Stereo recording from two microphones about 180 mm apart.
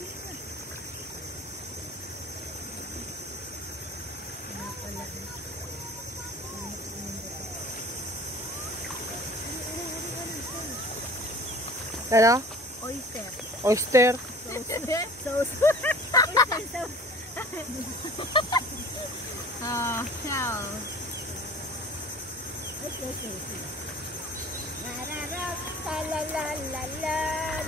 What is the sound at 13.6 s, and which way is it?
Speech, 20° right (ahead or behind).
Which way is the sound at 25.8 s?
5° right (ahead or behind).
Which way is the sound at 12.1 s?
15° right (ahead or behind).